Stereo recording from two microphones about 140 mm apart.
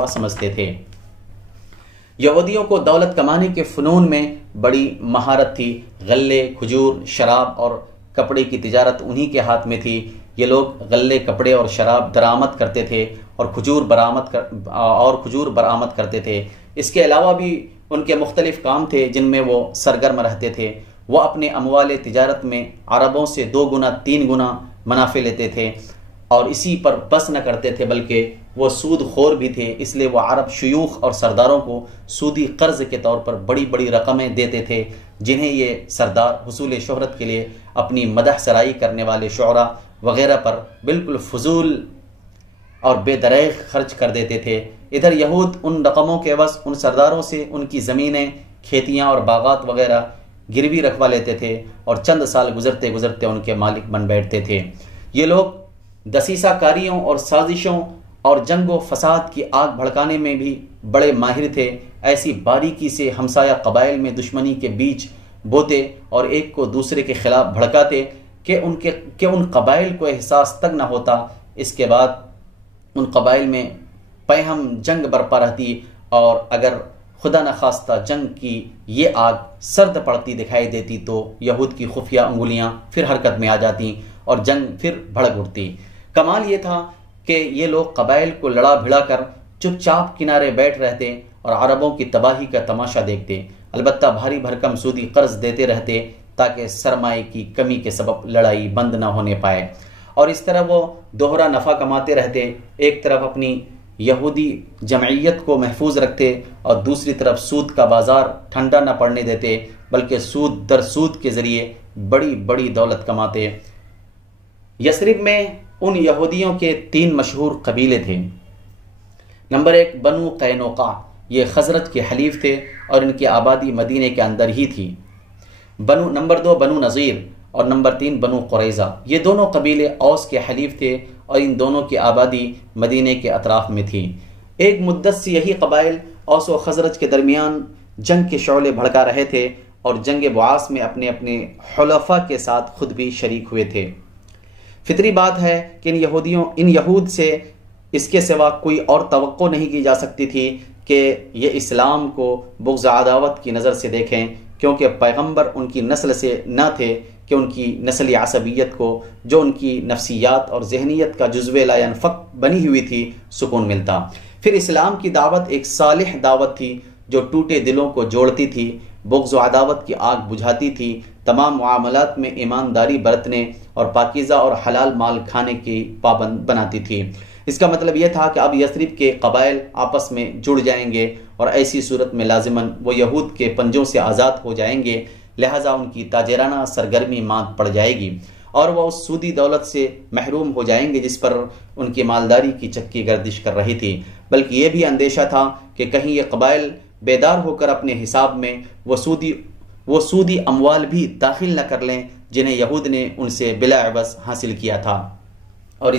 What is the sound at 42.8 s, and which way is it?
Speech, 30° right (ahead or behind).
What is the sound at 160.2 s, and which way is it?
Speech, 30° right (ahead or behind).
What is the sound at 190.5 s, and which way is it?
Speech, 30° right (ahead or behind).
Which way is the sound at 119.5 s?
45° right (ahead or behind).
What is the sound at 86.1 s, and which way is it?
Speech, 45° right (ahead or behind).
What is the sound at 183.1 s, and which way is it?
Speech, 30° right (ahead or behind).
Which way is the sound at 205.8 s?
45° right (ahead or behind).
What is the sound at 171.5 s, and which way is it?
Speech, 40° right (ahead or behind).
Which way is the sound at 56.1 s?
45° right (ahead or behind).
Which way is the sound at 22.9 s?
35° right (ahead or behind).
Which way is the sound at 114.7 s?
50° right (ahead or behind).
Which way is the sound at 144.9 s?
30° right (ahead or behind).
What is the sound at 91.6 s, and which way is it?
Speech, 35° right (ahead or behind).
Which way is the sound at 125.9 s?
40° right (ahead or behind).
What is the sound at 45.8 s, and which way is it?
Speech, 30° right (ahead or behind).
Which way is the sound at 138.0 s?
25° right (ahead or behind).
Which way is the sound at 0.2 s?
40° right (ahead or behind).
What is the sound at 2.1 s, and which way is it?
Speech, 40° right (ahead or behind).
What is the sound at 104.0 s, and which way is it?
Speech, 35° right (ahead or behind).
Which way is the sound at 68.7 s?
35° right (ahead or behind).